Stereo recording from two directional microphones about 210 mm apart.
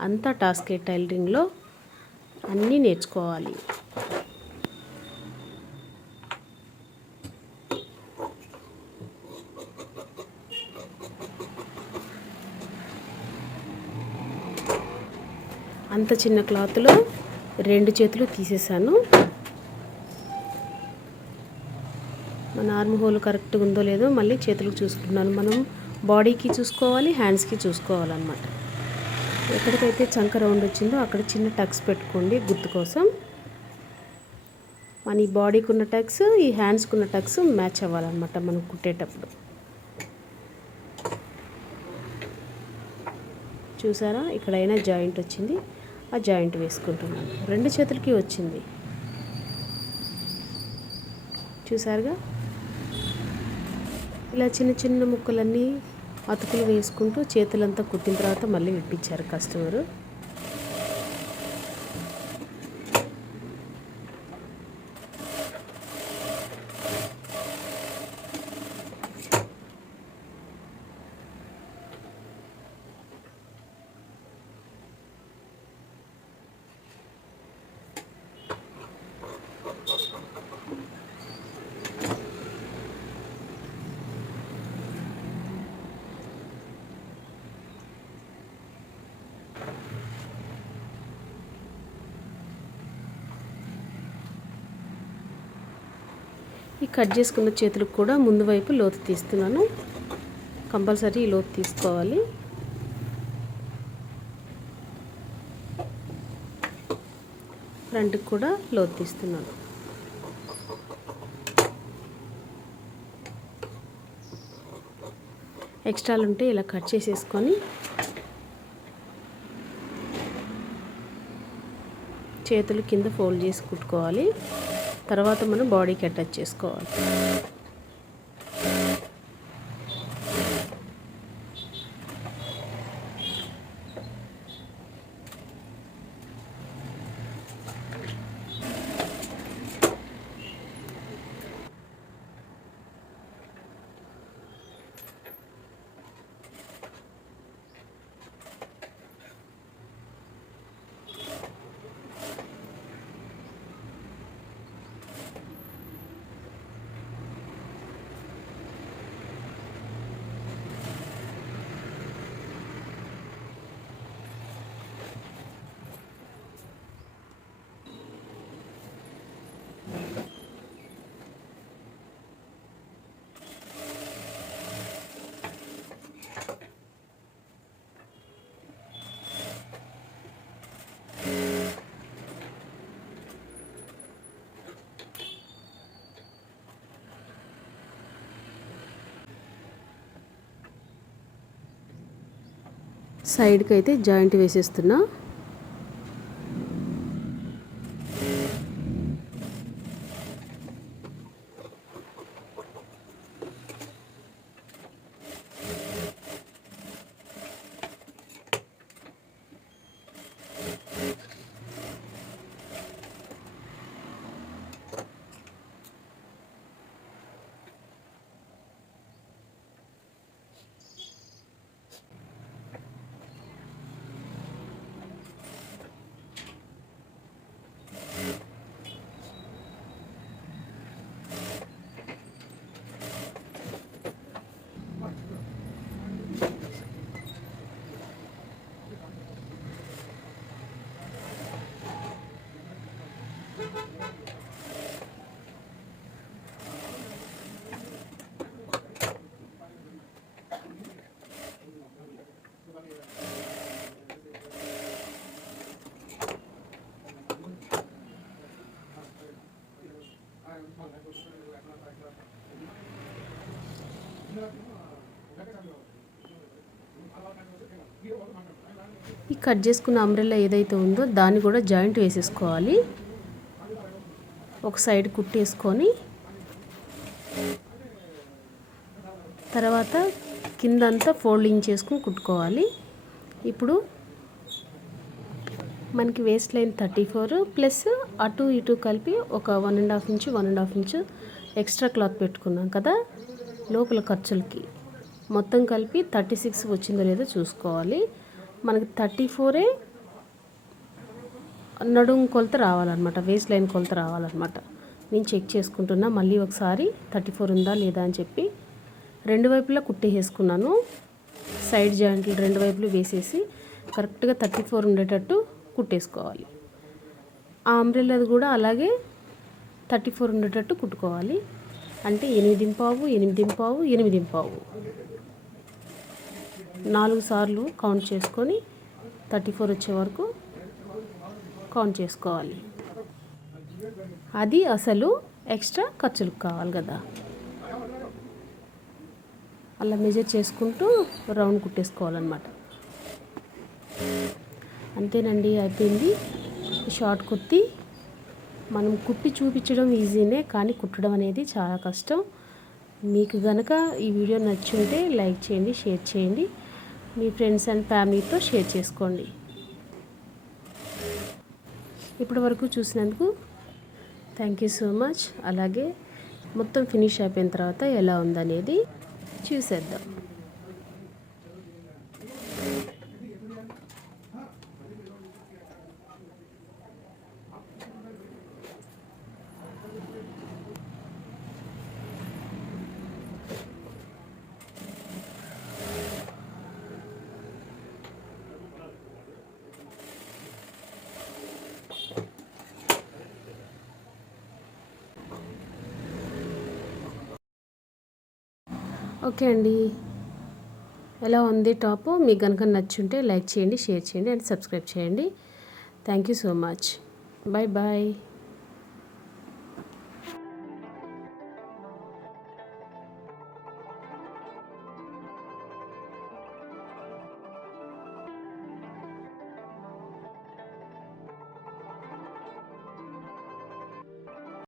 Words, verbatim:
అంత టాస్కే టైలరింగ్లో, అన్నీ నేర్చుకోవాలి. అంత చిన్న క్లాత్లో రెండు చేతులు తీసేసాను. మన ఆర్మ్ హోల్ కరెక్ట్గా ఉందో లేదో మళ్ళీ చేతులకు చూసుకుంటున్నాను. మనం బాడీకి చూసుకోవాలి, హ్యాండ్స్కి చూసుకోవాలన్నమాట. ఎక్కడికైతే చంక రౌండ్ వచ్చిందో అక్కడ చిన్న టక్స్ పెట్టుకోండి గుర్తు కోసం. మన ఈ బాడీకి ఉన్న టక్స్, ఈ హ్యాండ్స్కి ఉన్న టక్స్ మ్యాచ్ అవ్వాలన్నమాట మనం కుట్టేటప్పుడు. చూసారా, ఇక్కడైనా జాయింట్ వచ్చింది, ఆ జాయింట్ వేసుకుంటున్నాను. రెండు చేతులకి వచ్చింది, చూసారుగా. ఇలా చిన్న చిన్న ముక్కలన్నీ అతుకులు వేసుకుంటూ చేతులంతా కుట్టిన తర్వాత మళ్ళీ విప్పించారు కస్టమరు. ఈ కట్ చేసుకున్న చేతులకు కూడా ముందు వైపు లోతు తీస్తున్నాను. కంపల్సరీ లోతు తీసుకోవాలి. ఫ్రంట్కి కూడా లోతు తీస్తున్నాను. ఎక్స్ట్రాలు ఉంటే ఇలా కట్ చేసేసుకొని చేతులు కింద ఫోల్డ్ చేసి కుట్టుకోవాలి. తర్వాత మనం బాడీకి అటాచ్ చేసుకోవాలి. సైడ్కి అయితే జాయింట్ వేసేస్తున్నా. ఈ కట్ చేసుకున్న అంబ్రెల్లా ఏదైతే ఉందో దాన్ని కూడా జాయింట్ వేసేసుకోవాలి. ఒక సైడ్ కుట్టేసుకొని తర్వాత కిందంతా ఫోల్డింగ్ చేసుకుని కుట్టుకోవాలి. ఇప్పుడు మనకి waist line thirty four plus అటు ఇటు కలిపి ఒక one and half inch one and half inch extra cloth పెట్టుకున్నాం కదా లోపల ఖర్చులకి, మొత్తం కలిపి థర్టీ సిక్స్ వచ్చిందో లేదో చూసుకోవాలి. మనకి థర్టీ ఫోరే నడుము కొలత రావాలన్నమాట, వేస్ట్ లైన్ కొలత రావాలన్నమాట. నేను చెక్ చేసుకుంటున్నా మళ్ళీ ఒకసారి థర్టీ ఫోర్ ఉందా లేదా అని చెప్పి. రెండు వైపులా కుట్టేసుకున్నాను, సైడ్ జాయింట్లు రెండు వైపులు వేసేసి కరెక్ట్గా థర్టీ ఫోర్ ఉండేటట్టు కుట్టేసుకోవాలి. ఆ అంబ్రెల్లాది కూడా అలాగే థర్టీ ఫోర్ ఉండేటట్టు కుట్టుకోవాలి. అంటే ఎనిమిది పావు ఎనిమిది పావు ఎనిమిది పావు నాలుగు సార్లు కౌంట్ చేసుకొని థర్టీ ఫోర్ వచ్చే వరకు కౌంట్ చేసుకోవాలి. అది అసలు ఎక్స్ట్రా ఖర్చులకు కావాలి కదా. అలా మెజర్ చేసుకుంటూ రౌండ్ కుట్టేసుకోవాలన్నమాట. అంతేనండి, అయిపోయింది. షార్ట్ కుర్తీ మనం కుట్టి చూపించడం ఈజీనే, కానీ కుట్టడం అనేది చాలా కష్టం. మీకు గనక ఈ వీడియో నచ్చుంటే లైక్ చేయండి, షేర్ చేయండి, మీ ఫ్రెండ్స్ అండ్ ఫ్యామిలీతో షేర్ చేసుకోండి. ఇప్పటి వరకు చూసినందుకు థ్యాంక్ యూ సో మచ్. అలాగే మొత్తం ఫినిష్ అయిపోయిన తర్వాత ఎలా ఉందనేది చూసేద్దాం. ఓకే అండి, ఎలా ఉంది టాప్? మీకు కనుక నచ్చుంటే లైక్ చేయండి, షేర్ చేయండి అండ్ సబ్స్క్రైబ్ చేయండి. Thank you so much. Bye bye.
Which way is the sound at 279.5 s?
15° left (ahead or behind).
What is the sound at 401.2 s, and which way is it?
Speech, 15° left (ahead or behind).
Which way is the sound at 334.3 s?
10° left (ahead or behind).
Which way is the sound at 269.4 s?
10° left (ahead or behind).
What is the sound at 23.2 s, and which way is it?
A woman's voice, 5° left (ahead or behind).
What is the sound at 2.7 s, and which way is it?
A woman's voice, centre (ahead or behind).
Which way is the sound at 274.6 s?
10° left (ahead or behind).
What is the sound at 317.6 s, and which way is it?
Speech, 10° left (ahead or behind).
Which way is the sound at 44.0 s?
5° left (ahead or behind).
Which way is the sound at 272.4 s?
15° left (ahead or behind).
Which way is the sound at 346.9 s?
10° left (ahead or behind).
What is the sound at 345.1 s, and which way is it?
A woman's voice, 15° left (ahead or behind).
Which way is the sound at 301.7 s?
10° left (ahead or behind).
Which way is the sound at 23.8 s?
5° left (ahead or behind).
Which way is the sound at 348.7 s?
10° left (ahead or behind).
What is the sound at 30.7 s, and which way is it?
A woman's voice, 10° left (ahead or behind).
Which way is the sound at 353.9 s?
10° left (ahead or behind).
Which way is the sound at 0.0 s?
5° left (ahead or behind).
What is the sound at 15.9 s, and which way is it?
A woman's voice, 10° left (ahead or behind).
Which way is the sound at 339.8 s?
10° left (ahead or behind).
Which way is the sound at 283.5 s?
10° left (ahead or behind).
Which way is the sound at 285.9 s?
10° left (ahead or behind).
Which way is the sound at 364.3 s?
10° left (ahead or behind).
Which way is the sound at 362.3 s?
10° left (ahead or behind).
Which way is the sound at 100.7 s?
5° left (ahead or behind).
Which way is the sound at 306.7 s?
10° left (ahead or behind).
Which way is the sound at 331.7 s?
10° left (ahead or behind).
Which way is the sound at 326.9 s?
10° left (ahead or behind).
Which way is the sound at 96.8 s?
Centre (ahead or behind).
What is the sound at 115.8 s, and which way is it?
Speech, centre (ahead or behind).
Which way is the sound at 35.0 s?
5° left (ahead or behind).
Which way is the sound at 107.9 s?
5° left (ahead or behind).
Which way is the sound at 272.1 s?
5° right (ahead or behind).